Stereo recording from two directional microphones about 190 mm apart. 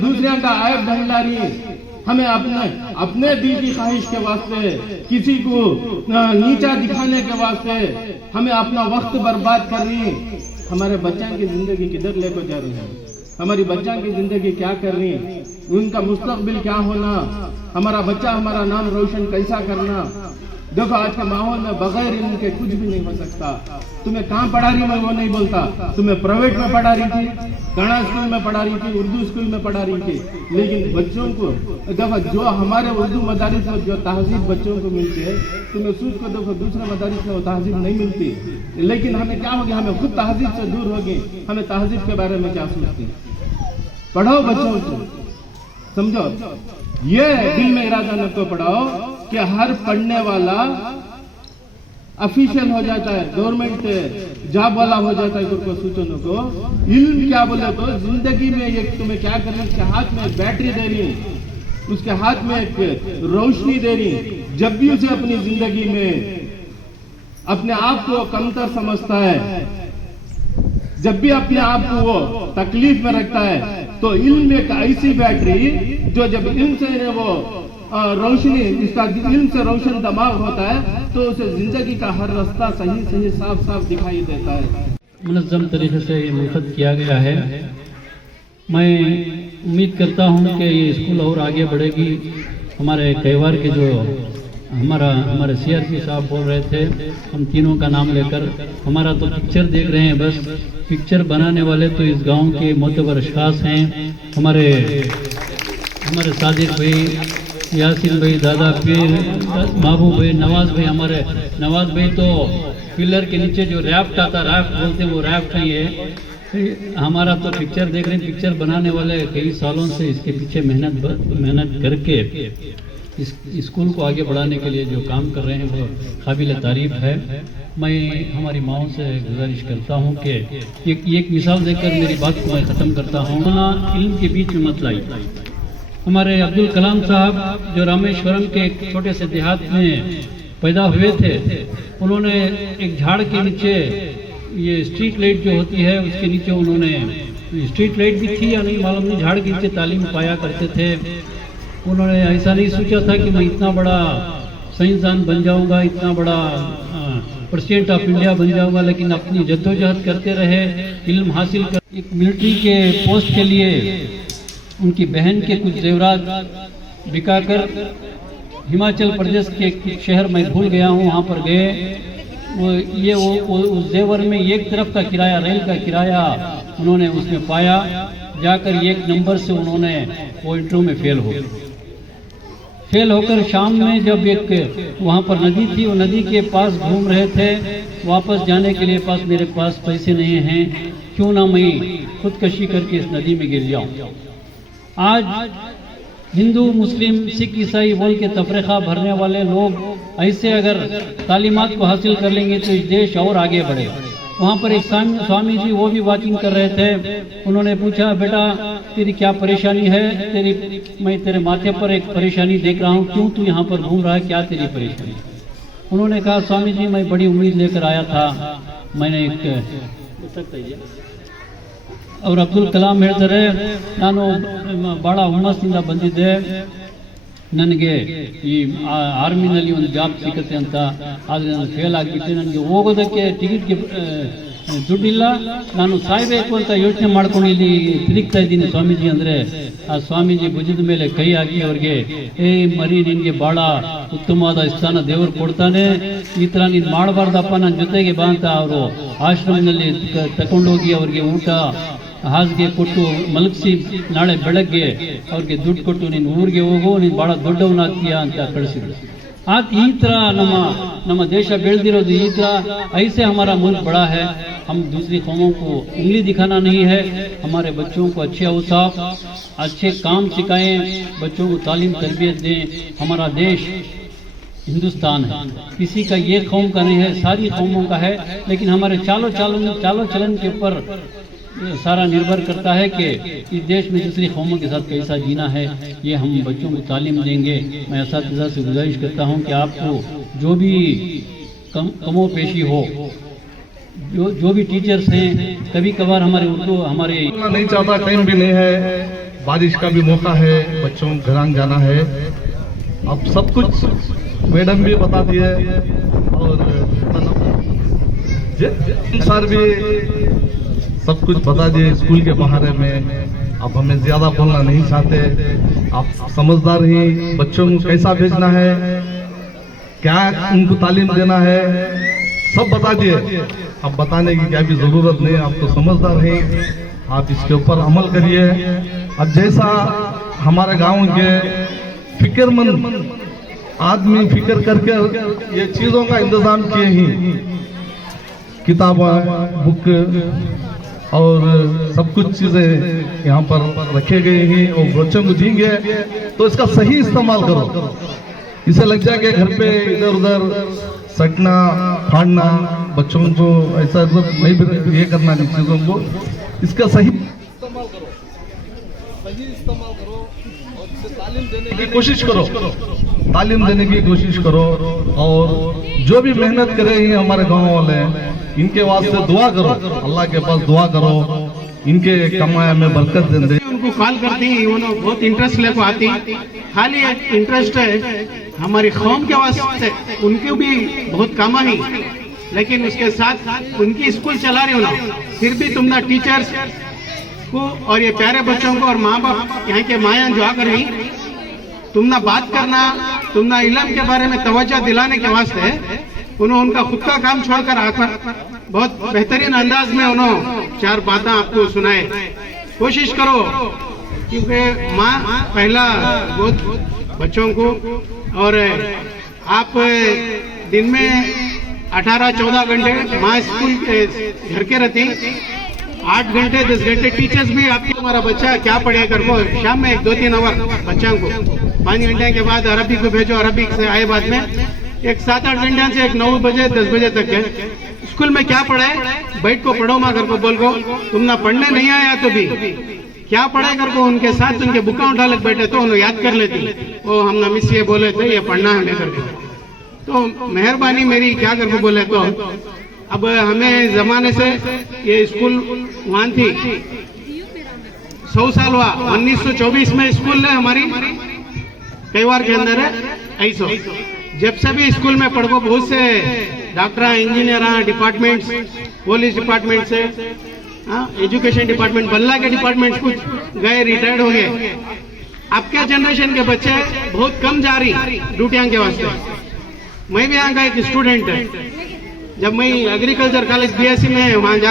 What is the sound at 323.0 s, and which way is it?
A man's voice, 15° left (ahead or behind).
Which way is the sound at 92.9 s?
5° right (ahead or behind).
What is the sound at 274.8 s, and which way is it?
A man's voice, centre (ahead or behind).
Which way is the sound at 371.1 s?
5° left (ahead or behind).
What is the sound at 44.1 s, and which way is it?
A man's voice, 15° left (ahead or behind).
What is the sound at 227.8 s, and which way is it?
A man's voice, 5° right (ahead or behind).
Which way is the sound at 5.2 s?
15° left (ahead or behind).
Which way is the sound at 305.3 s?
15° left (ahead or behind).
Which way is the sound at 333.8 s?
15° left (ahead or behind).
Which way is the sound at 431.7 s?
15° left (ahead or behind).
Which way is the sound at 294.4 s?
Centre (ahead or behind).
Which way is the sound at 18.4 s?
20° left (ahead or behind).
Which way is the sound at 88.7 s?
5° right (ahead or behind).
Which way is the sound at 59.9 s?
15° left (ahead or behind).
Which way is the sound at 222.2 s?
Centre (ahead or behind).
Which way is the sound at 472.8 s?
10° left (ahead or behind).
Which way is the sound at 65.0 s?
20° left (ahead or behind).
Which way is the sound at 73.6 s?
Centre (ahead or behind).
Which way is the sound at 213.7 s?
Centre (ahead or behind).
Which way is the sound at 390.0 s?
5° left (ahead or behind).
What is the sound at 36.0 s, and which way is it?
A man's voice, 15° left (ahead or behind).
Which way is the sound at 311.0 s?
10° left (ahead or behind).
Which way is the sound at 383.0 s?
10° left (ahead or behind).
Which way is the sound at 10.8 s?
20° left (ahead or behind).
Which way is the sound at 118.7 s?
Centre (ahead or behind).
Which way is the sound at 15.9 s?
15° left (ahead or behind).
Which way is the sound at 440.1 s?
Centre (ahead or behind).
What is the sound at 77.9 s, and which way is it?
A man's voice, 15° left (ahead or behind).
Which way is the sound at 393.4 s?
15° left (ahead or behind).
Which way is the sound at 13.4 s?
15° left (ahead or behind).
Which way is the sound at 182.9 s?
Centre (ahead or behind).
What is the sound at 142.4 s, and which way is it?
A man's voice, centre (ahead or behind).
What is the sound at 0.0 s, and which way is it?
A man's voice, 15° left (ahead or behind).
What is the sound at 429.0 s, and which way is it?
A man's voice, 10° left (ahead or behind).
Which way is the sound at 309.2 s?
Centre (ahead or behind).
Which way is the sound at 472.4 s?
Centre (ahead or behind).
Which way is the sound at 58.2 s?
20° left (ahead or behind).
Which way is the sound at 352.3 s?
15° left (ahead or behind).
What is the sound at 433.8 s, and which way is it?
A man's voice, 5° left (ahead or behind).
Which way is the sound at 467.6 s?
10° left (ahead or behind).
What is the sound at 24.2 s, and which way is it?
A man's voice, 15° left (ahead or behind).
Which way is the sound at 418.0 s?
25° left (ahead or behind).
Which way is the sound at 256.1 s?
5° right (ahead or behind).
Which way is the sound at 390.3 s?
15° left (ahead or behind).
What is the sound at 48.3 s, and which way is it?
A man's voice, 5° left (ahead or behind).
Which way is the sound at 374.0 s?
20° left (ahead or behind).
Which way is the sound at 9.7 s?
Centre (ahead or behind).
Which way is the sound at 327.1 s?
15° left (ahead or behind).